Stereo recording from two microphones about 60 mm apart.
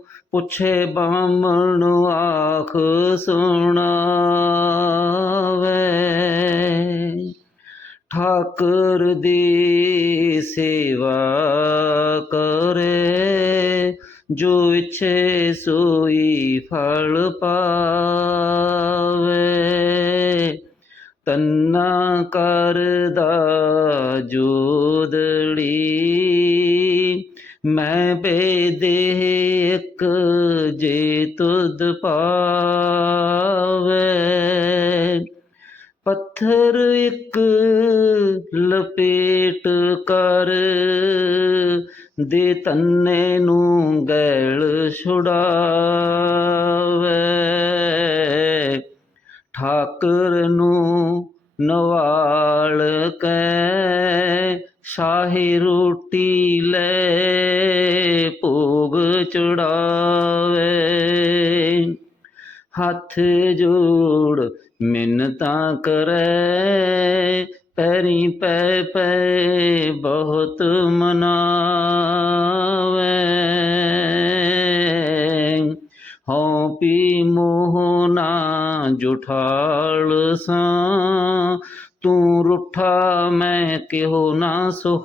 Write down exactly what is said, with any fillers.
ਪੁੱਛੇ ਬਾਮਣ ਆਖ ਸੁਣਾਵੇ। ਠਾਕੁਰ ਦੀ ਸੇਵਾ ਕਰੇ ਜੋ ਇੱਛੇ ਸੋਈ ਫਲ ਪਾਵੇ। ਤੰਨਾ ਕਰਦਾ ਜੋਦੜੀ ਮੈਂ ਬੇਦੇਹ ਇੱਕ ਜੇ ਤੁਧ ਪਾਵੇ। ਪੱਥਰ ਇੱਕ ਲਪੇਟ ਕਰ ਦੇ ਤੰਨੇ ਨੂੰ ਗੈਲ ਛੁਡਾਵੇ। ਠਾਕੁਰ ਨੂੰ ਨਵਾਲ ਕੈ ਸ਼ਾਹੀ ਰੋਟੀ ਲੈ ਭੋਗ ਚੜਾਵੇ। ਹੱਥ ਜੋੜ ਮਿੰਨਤਾਂ ਕਰੈ ਪੈਰੀਂ ਪੈ ਪੈ ਬਹੁਤ ਮਨਾਵੇ। ਹਉ ਪੀ ਮੋਹ ਨਾ ਜੁਠਾਲ ਸਾਂ ਤੂੰ ਰੁੱਠਾ ਮੈਂ ਕਿਹੋ ਨਾ ਸੁ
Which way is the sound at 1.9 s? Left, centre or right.
Left.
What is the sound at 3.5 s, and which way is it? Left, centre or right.
Mantra, centre.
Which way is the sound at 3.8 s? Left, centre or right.
Left.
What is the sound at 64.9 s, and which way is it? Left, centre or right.
Speech, left.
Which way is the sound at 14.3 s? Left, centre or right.
Left.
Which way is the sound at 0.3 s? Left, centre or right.
Left.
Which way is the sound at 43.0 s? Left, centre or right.
Left.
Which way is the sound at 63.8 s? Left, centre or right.
Left.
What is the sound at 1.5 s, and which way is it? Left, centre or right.
Mantra, left.